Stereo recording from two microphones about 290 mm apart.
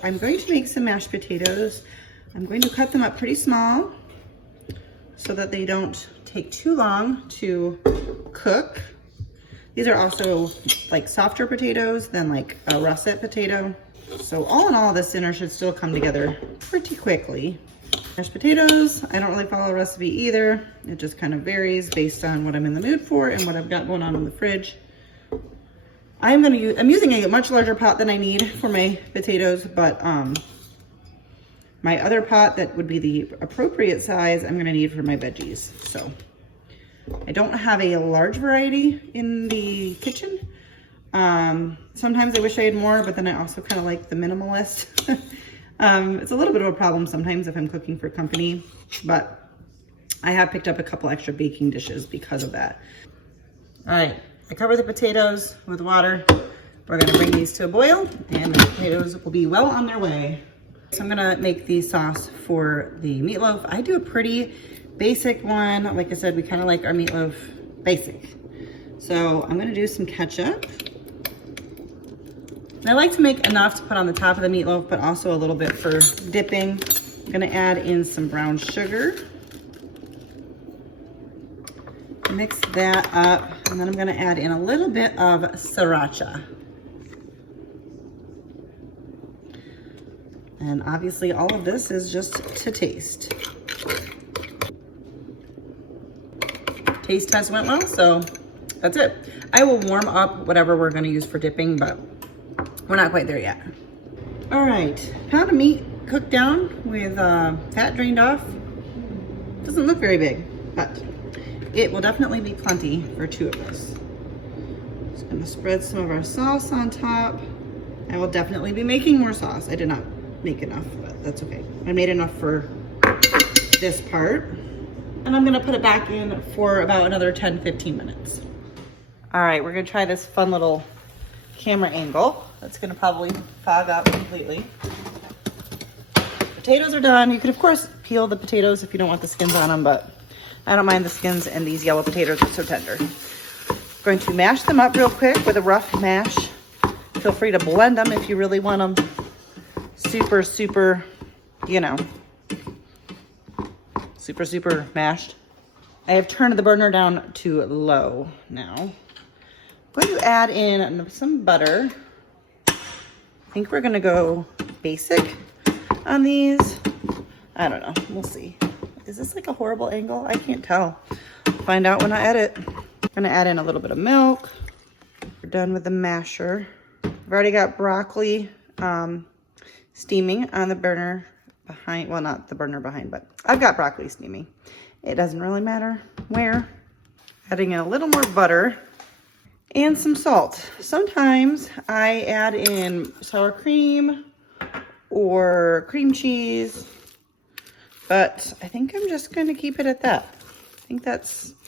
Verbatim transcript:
I'm going to make some mashed potatoes. I'm going to cut them up pretty small so that they don't take too long to cook. These are also like softer potatoes than like a russet potato. So all in all, this dinner should still come together pretty quickly. Mashed potatoes, I don't really follow a recipe either. It just kind of varies based on what I'm in the mood for and what I've got going on in the fridge. I'm gonna use, I'm using a much larger pot than I need for my potatoes, but um, my other pot that would be the appropriate size, I'm gonna need for my veggies. So I don't have a large variety in the kitchen. Um, sometimes I wish I had more, but then I also kind of like the minimalist. um, it's a little bit of a problem sometimes if I'm cooking for company, but I have picked up a couple extra baking dishes because of that. All right, I cover the potatoes with water. We're gonna bring these to a boil and the potatoes will be well on their way. So I'm gonna make the sauce for the meatloaf. I do a pretty basic one. Like I said, we kind of like our meatloaf basic. So I'm gonna do some ketchup. And I like to make enough to put on the top of the meatloaf, but also a little bit for dipping. I'm gonna add in some brown sugar. Mix that up, and then I'm gonna add in a little bit of sriracha. And obviously all of this is just to taste. Taste test went well, so that's it. I will warm up whatever we're gonna use for dipping, but we're not quite there yet. All right, pound of meat cooked down with uh, fat drained off. Doesn't look very big, but it will definitely be plenty for two of us. Just gonna spread some of our sauce on top. I will definitely be making more sauce. I did not make enough, but that's okay. I made enough for this part. And I'm gonna put it back in for about another ten, fifteen minutes. All right, we're gonna try this fun little camera angle. That's gonna probably fog up completely. Potatoes are done. You could of course peel the potatoes if you don't want the skins on them, but I don't mind the skins, and these yellow potatoes are so tender. I'm going to mash them up real quick with a rough mash. Feel free to blend them if you really want them super, super, you know, super, super mashed. I have turned the burner down to low now. I'm going to add in some butter. I think we're gonna go basic on these. I don't know, we'll see. Is this like a horrible angle? I can't tell. Find out when I edit. I'm gonna add in a little bit of milk. We're done with the masher. I've already got broccoli um, steaming on the burner behind, well, not the burner behind, but I've got broccoli steaming. It doesn't really matter where. Adding in a little more butter and some salt. Sometimes I add in sour cream or cream cheese, but I think I'm just gonna keep it at that. I think that's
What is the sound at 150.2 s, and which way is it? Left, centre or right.
Speech, centre.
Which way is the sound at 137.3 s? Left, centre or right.
Centre.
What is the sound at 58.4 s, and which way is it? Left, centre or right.
Speech, left.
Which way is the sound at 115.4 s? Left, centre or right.
Centre.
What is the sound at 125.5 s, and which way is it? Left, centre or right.
A woman's voice, centre.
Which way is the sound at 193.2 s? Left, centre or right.
Centre.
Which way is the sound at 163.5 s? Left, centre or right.
Centre.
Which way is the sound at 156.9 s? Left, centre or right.
Left.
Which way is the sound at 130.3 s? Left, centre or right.
Centre.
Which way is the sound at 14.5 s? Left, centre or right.
Centre.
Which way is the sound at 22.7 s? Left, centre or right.
Centre.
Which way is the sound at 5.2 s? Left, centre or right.
Centre.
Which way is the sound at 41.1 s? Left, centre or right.
Centre.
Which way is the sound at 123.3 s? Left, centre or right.
Centre.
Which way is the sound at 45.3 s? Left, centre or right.
Centre.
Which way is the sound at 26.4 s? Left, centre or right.
Centre.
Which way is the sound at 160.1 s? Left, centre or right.
Centre.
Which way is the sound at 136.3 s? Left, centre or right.
Centre.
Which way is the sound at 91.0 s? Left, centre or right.
Centre.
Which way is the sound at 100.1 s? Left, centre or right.
Centre.